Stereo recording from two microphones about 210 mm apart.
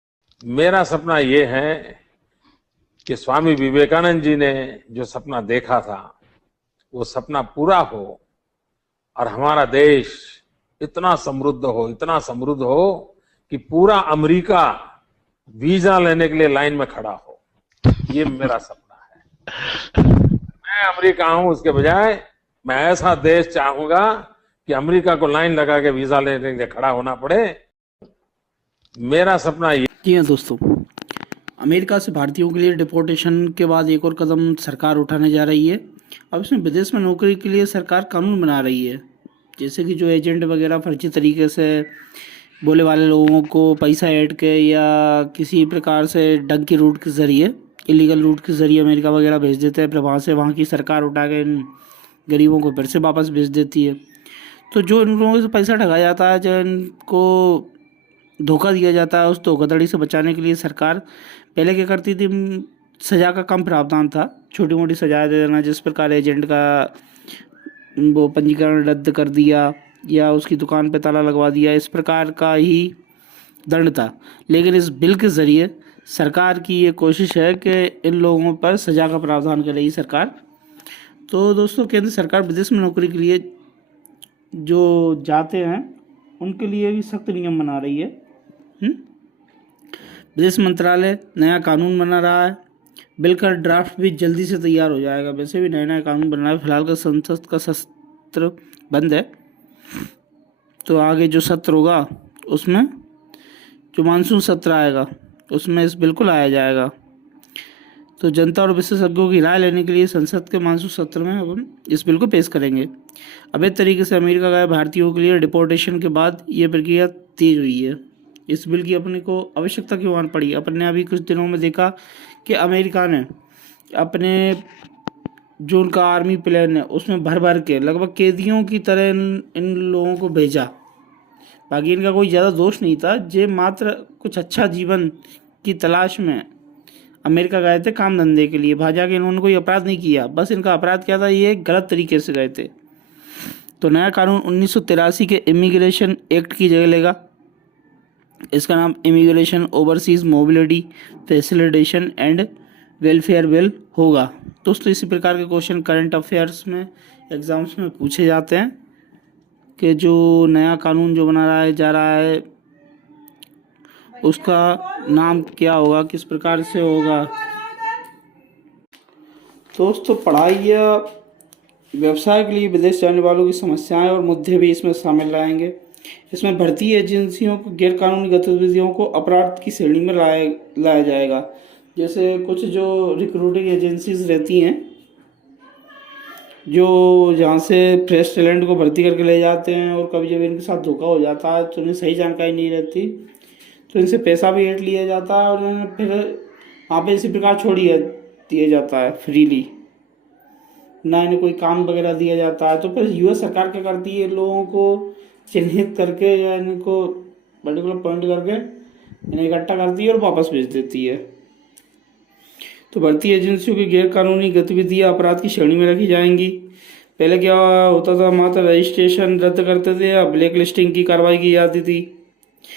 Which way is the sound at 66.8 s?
55° right (ahead or behind).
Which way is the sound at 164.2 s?
50° right (ahead or behind).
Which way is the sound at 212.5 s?
45° right (ahead or behind).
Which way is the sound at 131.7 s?
50° right (ahead or behind).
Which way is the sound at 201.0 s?
35° right (ahead or behind).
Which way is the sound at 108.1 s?
55° right (ahead or behind).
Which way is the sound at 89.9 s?
50° right (ahead or behind).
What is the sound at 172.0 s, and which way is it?
Speech, 35° right (ahead or behind).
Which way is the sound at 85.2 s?
5° right (ahead or behind).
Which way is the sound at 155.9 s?
55° right (ahead or behind).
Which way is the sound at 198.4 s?
35° right (ahead or behind).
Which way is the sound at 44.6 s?
50° right (ahead or behind).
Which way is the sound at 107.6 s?
50° right (ahead or behind).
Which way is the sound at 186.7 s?
40° right (ahead or behind).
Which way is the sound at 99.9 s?
50° right (ahead or behind).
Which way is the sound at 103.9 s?
50° right (ahead or behind).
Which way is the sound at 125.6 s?
45° right (ahead or behind).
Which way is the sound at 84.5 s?
45° right (ahead or behind).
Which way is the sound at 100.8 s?
55° right (ahead or behind).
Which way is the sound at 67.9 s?
40° right (ahead or behind).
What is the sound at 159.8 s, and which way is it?
Speech, 45° right (ahead or behind).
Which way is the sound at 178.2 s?
40° right (ahead or behind).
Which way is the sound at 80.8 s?
55° right (ahead or behind).